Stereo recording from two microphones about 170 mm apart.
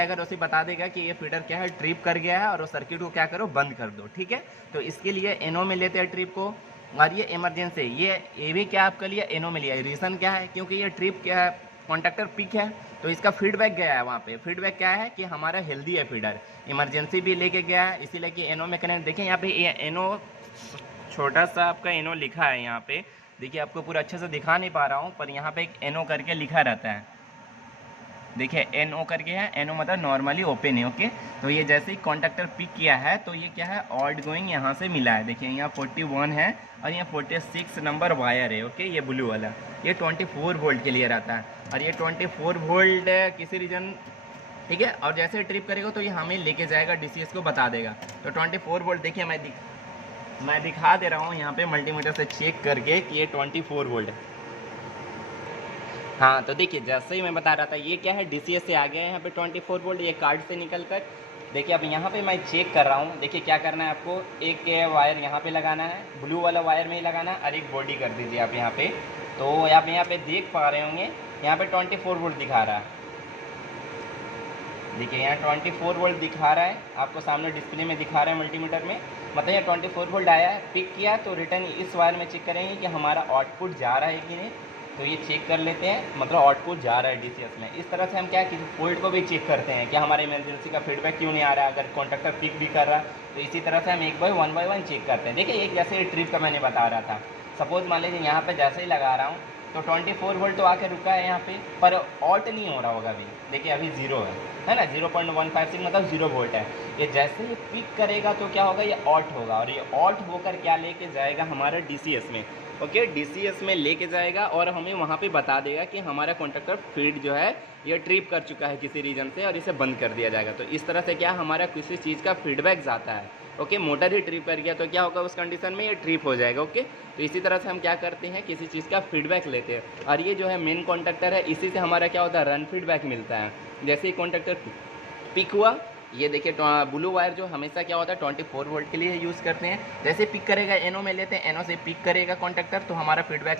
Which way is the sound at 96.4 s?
20° left (ahead or behind).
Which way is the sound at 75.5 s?
25° left (ahead or behind).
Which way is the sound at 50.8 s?
10° left (ahead or behind).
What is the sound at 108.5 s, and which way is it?
Speech, 30° left (ahead or behind).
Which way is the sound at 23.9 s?
Centre (ahead or behind).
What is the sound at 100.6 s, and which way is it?
Speech, 25° left (ahead or behind).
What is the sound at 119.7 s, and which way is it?
A man's voice, 30° left (ahead or behind).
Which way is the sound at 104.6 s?
30° left (ahead or behind).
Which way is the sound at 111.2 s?
30° left (ahead or behind).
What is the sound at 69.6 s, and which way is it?
Speech, 25° left (ahead or behind).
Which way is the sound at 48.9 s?
10° left (ahead or behind).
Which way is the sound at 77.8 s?
25° left (ahead or behind).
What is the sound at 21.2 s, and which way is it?
A man's voice, 15° right (ahead or behind).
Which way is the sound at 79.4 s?
25° left (ahead or behind).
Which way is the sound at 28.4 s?
Centre (ahead or behind).